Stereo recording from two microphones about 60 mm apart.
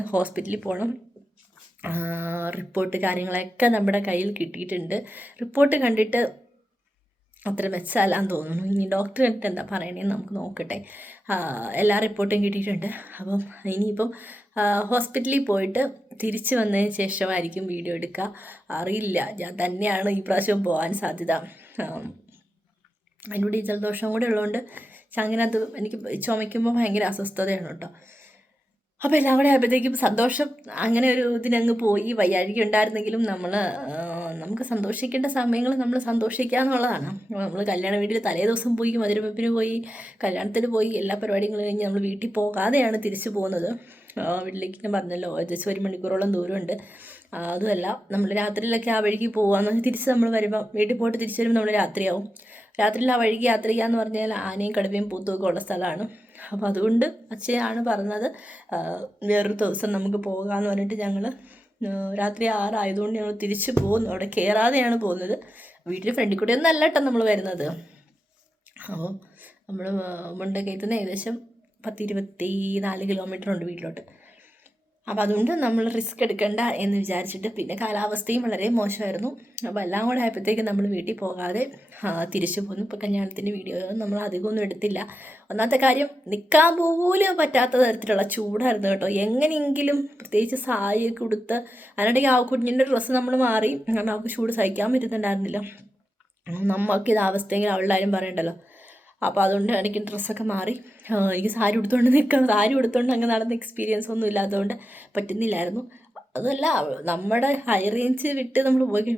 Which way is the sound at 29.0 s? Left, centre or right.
Right.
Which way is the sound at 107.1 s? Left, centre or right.
Right.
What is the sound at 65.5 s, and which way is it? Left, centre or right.
A woman's voice, right.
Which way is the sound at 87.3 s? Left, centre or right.
Right.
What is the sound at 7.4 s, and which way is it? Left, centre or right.
A woman's voice, right.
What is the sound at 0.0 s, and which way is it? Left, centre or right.
A woman's voice, right.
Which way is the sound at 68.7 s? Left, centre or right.
Right.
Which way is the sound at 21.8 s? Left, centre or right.
Right.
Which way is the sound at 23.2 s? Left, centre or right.
Right.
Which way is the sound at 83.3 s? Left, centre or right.
Right.